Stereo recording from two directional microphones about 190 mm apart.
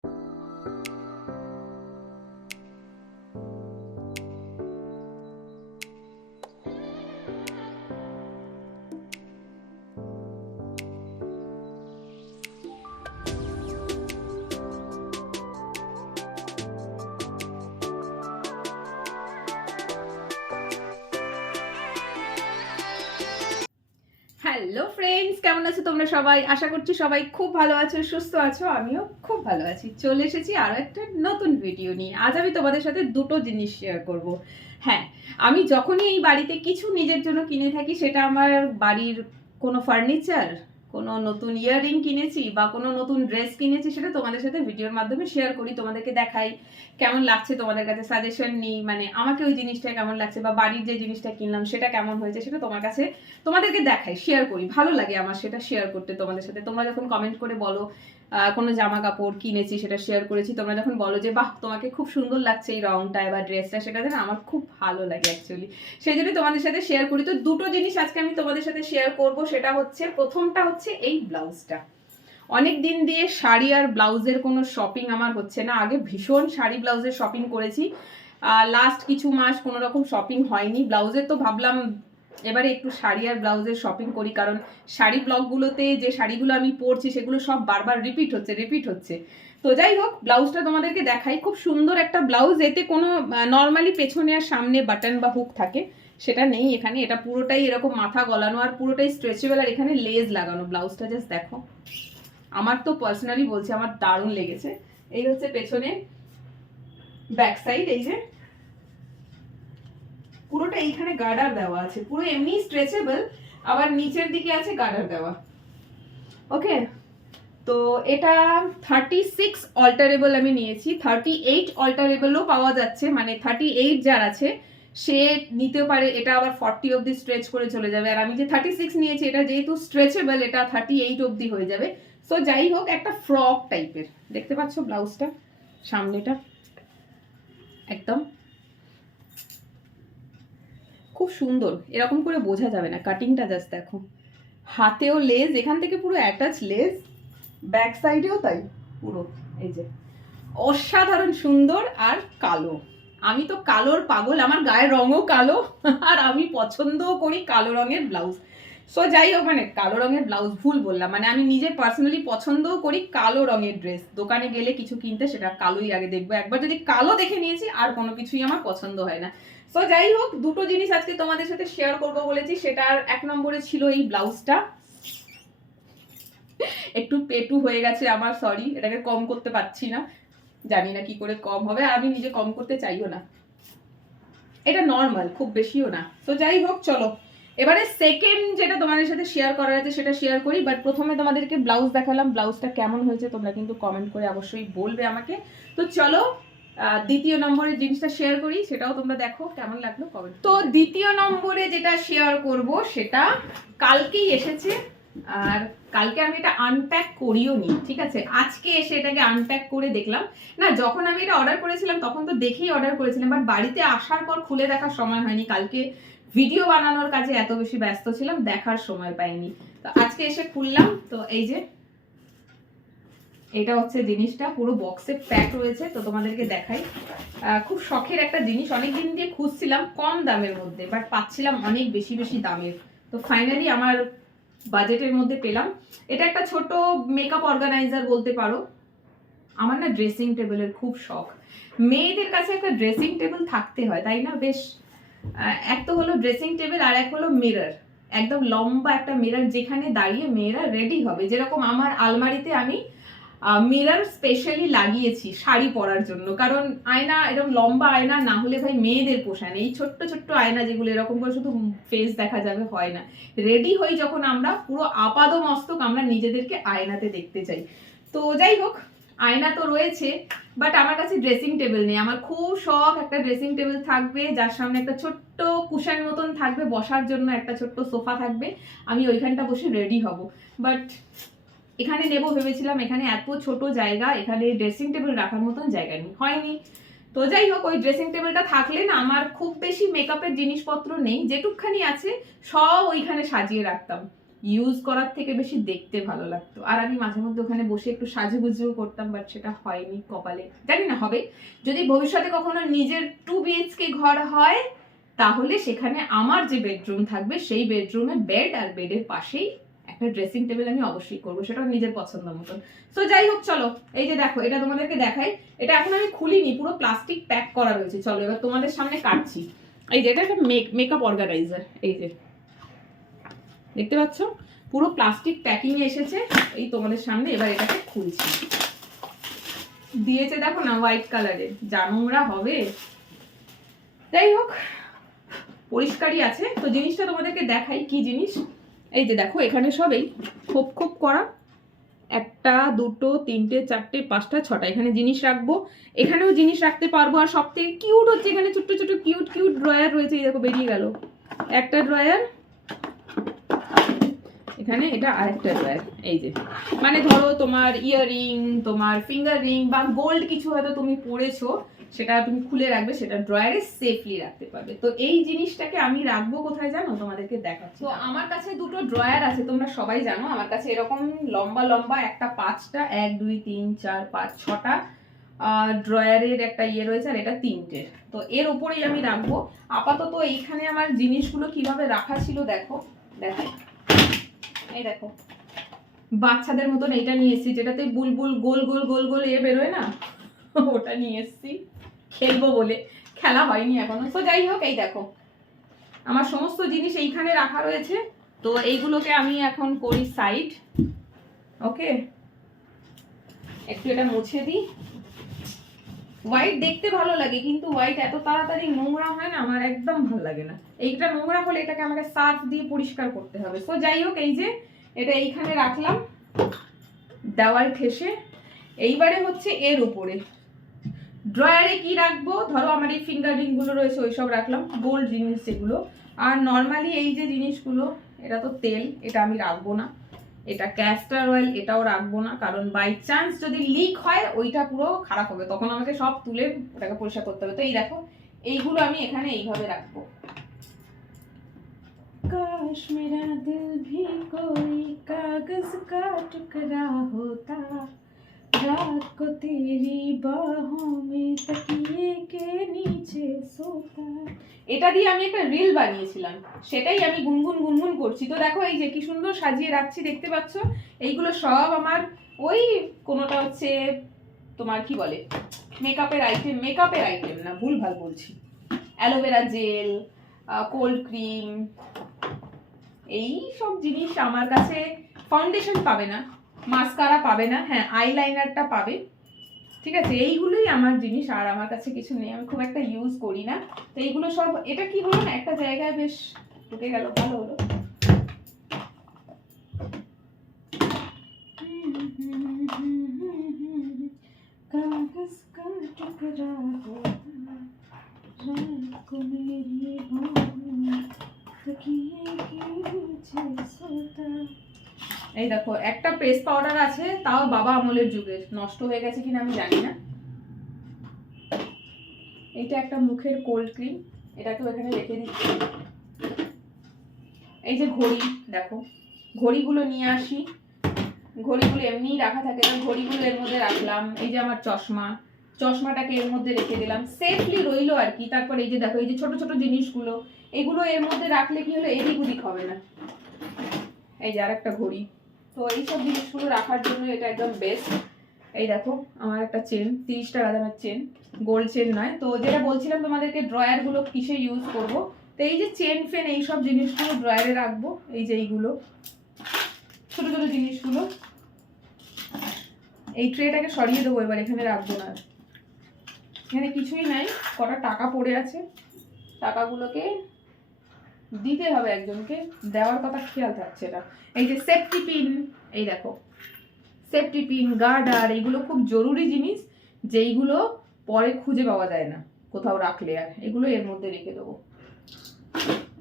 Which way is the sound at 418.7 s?
10° right (ahead or behind).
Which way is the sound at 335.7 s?
15° right (ahead or behind).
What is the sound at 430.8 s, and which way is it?
Speech, 10° right (ahead or behind).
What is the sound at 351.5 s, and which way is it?
A woman's voice, 25° right (ahead or behind).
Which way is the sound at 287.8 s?
10° right (ahead or behind).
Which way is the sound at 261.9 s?
15° right (ahead or behind).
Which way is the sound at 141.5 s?
20° right (ahead or behind).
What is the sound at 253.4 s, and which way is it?
A woman's voice, 15° right (ahead or behind).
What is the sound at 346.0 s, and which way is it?
A woman's voice, 25° right (ahead or behind).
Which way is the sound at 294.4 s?
15° right (ahead or behind).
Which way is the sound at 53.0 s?
20° right (ahead or behind).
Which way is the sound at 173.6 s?
15° right (ahead or behind).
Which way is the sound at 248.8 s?
15° right (ahead or behind).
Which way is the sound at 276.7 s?
10° right (ahead or behind).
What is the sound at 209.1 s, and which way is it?
A woman's voice, 15° right (ahead or behind).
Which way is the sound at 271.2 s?
10° right (ahead or behind).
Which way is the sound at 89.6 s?
20° right (ahead or behind).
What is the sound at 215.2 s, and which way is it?
A woman's voice, 15° right (ahead or behind).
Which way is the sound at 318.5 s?
20° right (ahead or behind).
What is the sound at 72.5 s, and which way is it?
A woman's voice, 20° right (ahead or behind).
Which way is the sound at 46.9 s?
20° right (ahead or behind).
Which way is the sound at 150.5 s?
20° right (ahead or behind).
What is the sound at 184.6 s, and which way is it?
A woman's voice, 20° right (ahead or behind).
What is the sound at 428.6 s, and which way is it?
Speech, 5° right (ahead or behind).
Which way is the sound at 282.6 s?
10° right (ahead or behind).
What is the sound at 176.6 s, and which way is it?
Speech, 15° right (ahead or behind).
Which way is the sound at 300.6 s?
10° right (ahead or behind).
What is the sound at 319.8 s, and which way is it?
A woman's voice, 30° right (ahead or behind).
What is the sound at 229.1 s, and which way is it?
A woman's voice, 15° right (ahead or behind).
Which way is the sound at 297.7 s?
10° right (ahead or behind).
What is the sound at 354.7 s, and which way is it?
A woman's voice, 20° right (ahead or behind).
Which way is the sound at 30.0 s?
20° right (ahead or behind).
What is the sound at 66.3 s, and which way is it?
Speech, 15° right (ahead or behind).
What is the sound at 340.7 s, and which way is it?
A woman's voice, 15° right (ahead or behind).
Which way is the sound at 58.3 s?
20° right (ahead or behind).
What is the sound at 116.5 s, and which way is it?
A woman's voice, 20° right (ahead or behind).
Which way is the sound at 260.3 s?
15° right (ahead or behind).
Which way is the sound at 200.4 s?
25° right (ahead or behind).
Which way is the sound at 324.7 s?
15° right (ahead or behind).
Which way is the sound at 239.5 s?
15° right (ahead or behind).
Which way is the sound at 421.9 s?
10° right (ahead or behind).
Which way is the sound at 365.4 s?
15° right (ahead or behind).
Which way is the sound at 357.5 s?
30° right (ahead or behind).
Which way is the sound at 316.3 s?
15° right (ahead or behind).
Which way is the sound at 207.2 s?
15° right (ahead or behind).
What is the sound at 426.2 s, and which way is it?
Speech, 10° right (ahead or behind).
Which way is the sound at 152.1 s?
20° right (ahead or behind).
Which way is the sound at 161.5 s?
15° right (ahead or behind).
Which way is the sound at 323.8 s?
30° right (ahead or behind).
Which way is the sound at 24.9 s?
20° right (ahead or behind).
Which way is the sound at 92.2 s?
20° right (ahead or behind).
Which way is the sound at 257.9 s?
15° right (ahead or behind).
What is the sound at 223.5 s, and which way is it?
A woman's voice, 15° right (ahead or behind).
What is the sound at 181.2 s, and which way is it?
Speech, 20° right (ahead or behind).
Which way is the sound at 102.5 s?
20° right (ahead or behind).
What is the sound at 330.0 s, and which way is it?
A woman's voice, 15° right (ahead or behind).